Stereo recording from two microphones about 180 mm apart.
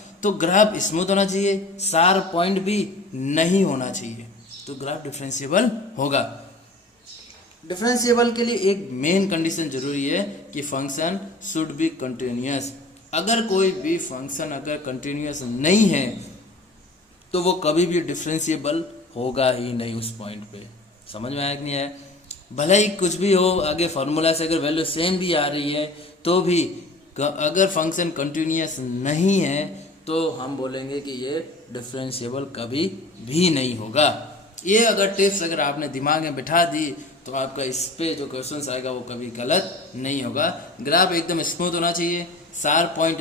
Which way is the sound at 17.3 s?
35° left (ahead or behind).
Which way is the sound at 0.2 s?
45° left (ahead or behind).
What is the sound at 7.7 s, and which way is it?
A man's voice, 20° left (ahead or behind).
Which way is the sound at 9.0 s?
45° left (ahead or behind).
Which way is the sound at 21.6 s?
35° left (ahead or behind).